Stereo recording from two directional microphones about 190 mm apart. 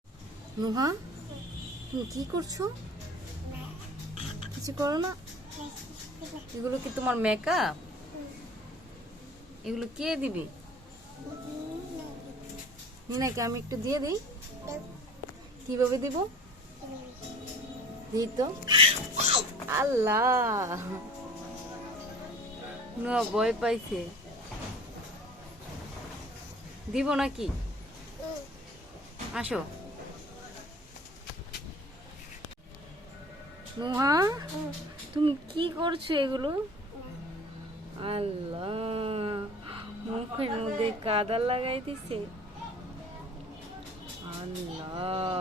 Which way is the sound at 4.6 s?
20° right (ahead or behind).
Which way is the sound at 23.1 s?
5° right (ahead or behind).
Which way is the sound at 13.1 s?
15° right (ahead or behind).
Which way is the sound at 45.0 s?
30° right (ahead or behind).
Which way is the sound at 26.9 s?
5° right (ahead or behind).